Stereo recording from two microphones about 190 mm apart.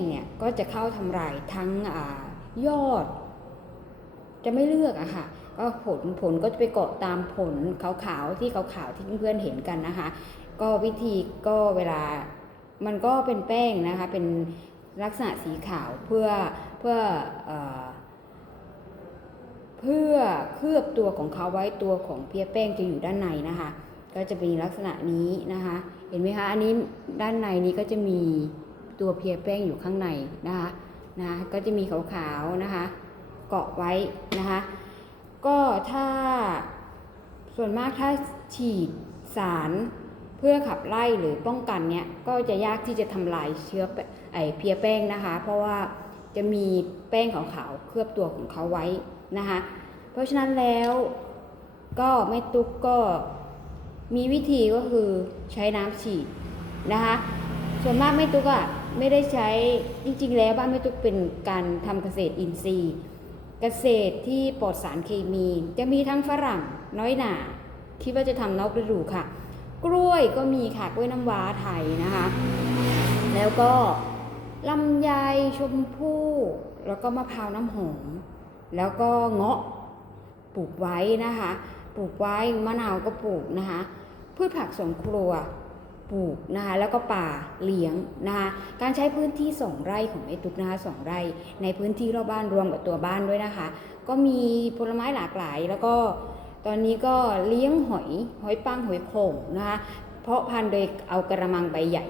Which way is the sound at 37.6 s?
5° left (ahead or behind).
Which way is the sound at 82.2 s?
5° left (ahead or behind).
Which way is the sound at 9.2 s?
5° left (ahead or behind).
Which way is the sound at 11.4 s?
5° left (ahead or behind).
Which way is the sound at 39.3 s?
5° left (ahead or behind).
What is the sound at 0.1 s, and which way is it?
A woman's voice, 5° left (ahead or behind).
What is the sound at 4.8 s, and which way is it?
A woman's voice, 5° left (ahead or behind).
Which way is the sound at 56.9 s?
5° left (ahead or behind).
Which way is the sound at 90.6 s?
5° left (ahead or behind).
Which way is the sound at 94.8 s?
5° left (ahead or behind).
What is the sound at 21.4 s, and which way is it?
A woman's voice, 5° left (ahead or behind).